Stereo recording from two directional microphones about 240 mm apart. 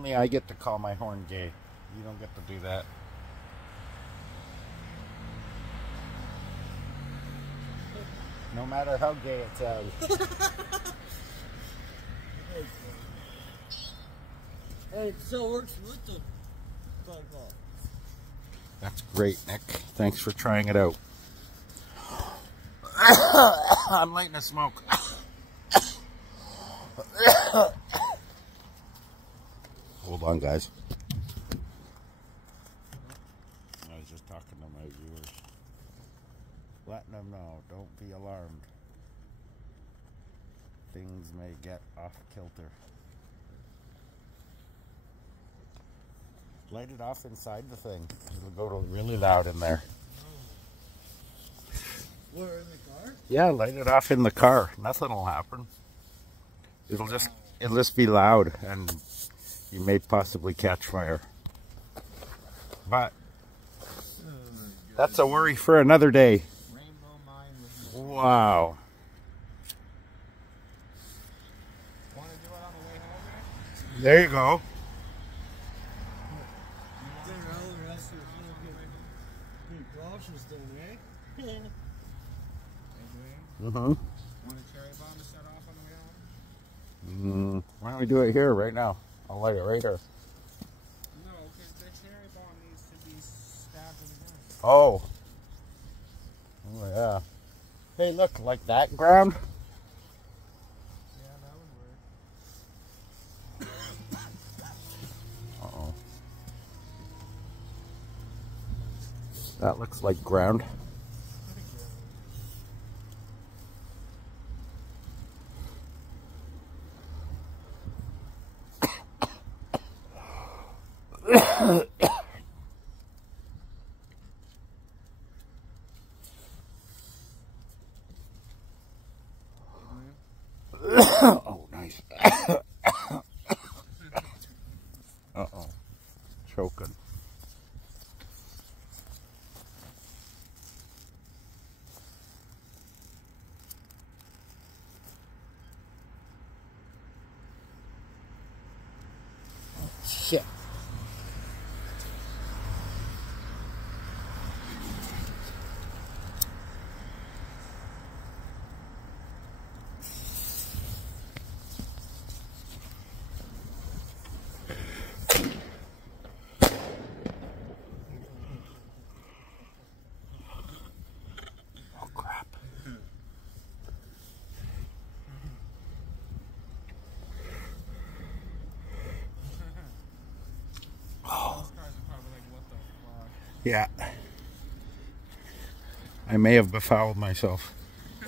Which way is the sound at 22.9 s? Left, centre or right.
Centre.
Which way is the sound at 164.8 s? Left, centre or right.
Centre.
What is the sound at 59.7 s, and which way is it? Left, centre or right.
Speech, centre.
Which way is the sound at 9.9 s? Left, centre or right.
Right.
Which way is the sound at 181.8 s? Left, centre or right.
Centre.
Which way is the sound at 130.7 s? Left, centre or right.
Centre.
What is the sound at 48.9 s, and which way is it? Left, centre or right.
Speech, left.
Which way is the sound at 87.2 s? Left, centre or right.
Centre.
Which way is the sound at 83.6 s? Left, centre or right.
Centre.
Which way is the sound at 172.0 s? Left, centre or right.
Centre.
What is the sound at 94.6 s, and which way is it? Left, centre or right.
Speech, centre.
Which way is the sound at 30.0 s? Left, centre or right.
Centre.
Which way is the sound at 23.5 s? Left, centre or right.
Centre.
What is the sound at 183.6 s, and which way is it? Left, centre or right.
Speech, centre.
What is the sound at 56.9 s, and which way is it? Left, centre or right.
Speech, centre.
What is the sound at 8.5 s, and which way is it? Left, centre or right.
Speech, centre.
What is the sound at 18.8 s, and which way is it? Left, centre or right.
Speech, centre.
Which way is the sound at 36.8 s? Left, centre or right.
Centre.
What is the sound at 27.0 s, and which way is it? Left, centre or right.
Throat clearing, centre.